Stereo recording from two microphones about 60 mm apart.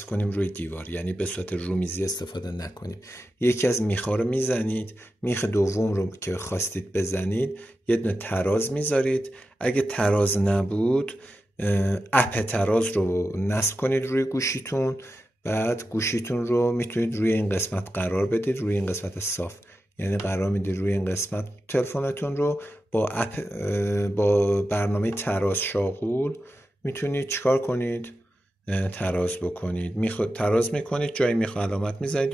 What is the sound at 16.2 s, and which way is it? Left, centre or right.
Speech, left.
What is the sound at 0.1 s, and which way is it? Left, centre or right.
Speech, left.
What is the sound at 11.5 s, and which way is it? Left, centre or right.
Speech, left.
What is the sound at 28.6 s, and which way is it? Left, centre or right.
Speech, left.